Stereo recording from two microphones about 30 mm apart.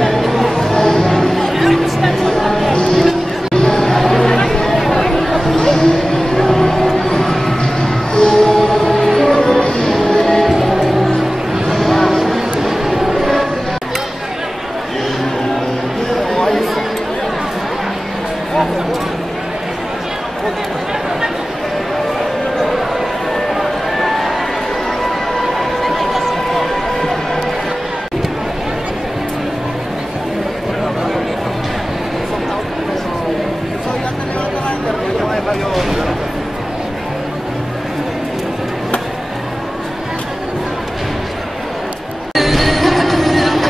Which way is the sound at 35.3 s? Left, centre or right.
Centre.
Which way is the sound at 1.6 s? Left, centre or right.
Centre.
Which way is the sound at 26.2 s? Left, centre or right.
Centre.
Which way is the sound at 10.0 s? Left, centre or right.
Centre.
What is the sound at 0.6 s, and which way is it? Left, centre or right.
Music, left.